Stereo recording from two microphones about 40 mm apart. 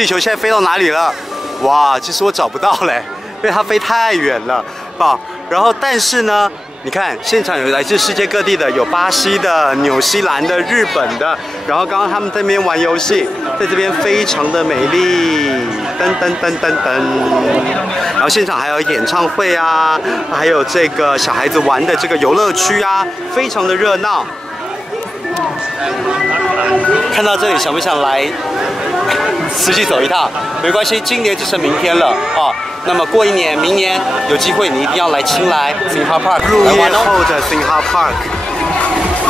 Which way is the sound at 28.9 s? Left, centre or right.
Centre.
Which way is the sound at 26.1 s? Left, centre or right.
Right.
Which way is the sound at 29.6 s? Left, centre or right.
Centre.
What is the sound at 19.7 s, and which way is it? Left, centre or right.
Speech, centre.